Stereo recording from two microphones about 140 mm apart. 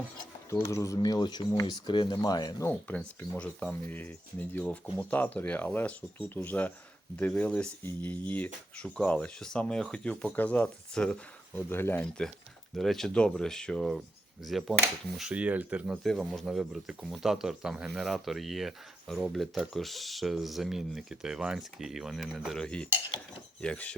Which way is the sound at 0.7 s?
25° left (ahead or behind).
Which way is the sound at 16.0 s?
Centre (ahead or behind).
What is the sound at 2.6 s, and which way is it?
Speech, 10° left (ahead or behind).